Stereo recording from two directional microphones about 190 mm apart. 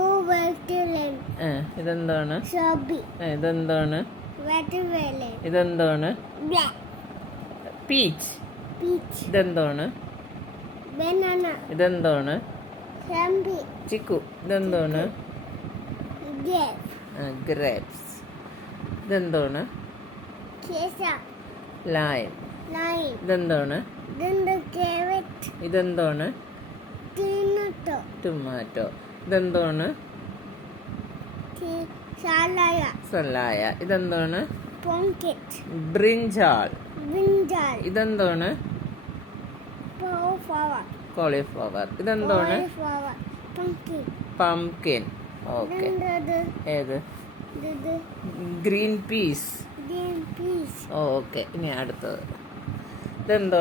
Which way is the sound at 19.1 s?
15° left (ahead or behind).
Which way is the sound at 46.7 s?
15° left (ahead or behind).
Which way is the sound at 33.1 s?
15° left (ahead or behind).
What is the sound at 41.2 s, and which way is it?
Speech, 10° left (ahead or behind).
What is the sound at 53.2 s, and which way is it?
Speech, 10° left (ahead or behind).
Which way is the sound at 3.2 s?
Centre (ahead or behind).